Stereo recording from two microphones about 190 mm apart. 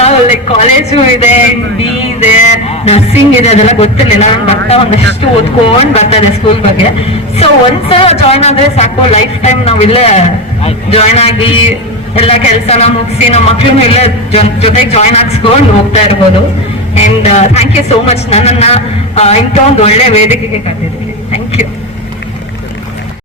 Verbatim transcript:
ಒಳ್ಳೆ ಕಾಲೇಜು ಇದೆ, ಬಿ ಇದೆ, ನರ್ಸಿಂಗ್ ಇದೆ, ಅದೆಲ್ಲ ಗೊತ್ತಿರ್ಲಿಲ್ಲ. ನಾನು ಬರ್ತಾ ಒಂದಷ್ಟು ಓದ್ಕೊಂಡ್ ಬರ್ತಾ ಇದೆ ಸ್ಕೂಲ್ ಬಗ್ಗೆ. ಸೊ ಒಂದ್ಸಲ ಜಾಯ್ನ್ ಆದ್ರೆ ಸಾಕು, ಲೈಫ್ ಟೈಮ್ ನಾವ್ ಇಲ್ಲೇ ಜಾಯ್ನ್ ಆಗಿ ಎಲ್ಲ ಕೆಲಸನ ಮುಗಿಸಿ ನಮ್ಮ ಮಕ್ಳನ್ನು ಇಲ್ಲೇ ಜೊತೆಗೆ ಜಾಯ್ನ್ ಹಾಕ್ಸ್ಕೊಂಡು ಹೋಗ್ತಾ ಇರ್ಬೋದು. And thank you so much ನನ್ನನ್ನ ಇಂಥ ಒಂದು ಒಳ್ಳೆ ವೇದಿಕೆಗೆ ಕರೆದಿದ್ದೀವಿ. Thank you.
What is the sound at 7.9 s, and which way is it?
Speech, 30° left (ahead or behind).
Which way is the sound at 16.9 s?
35° left (ahead or behind).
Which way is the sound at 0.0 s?
30° left (ahead or behind).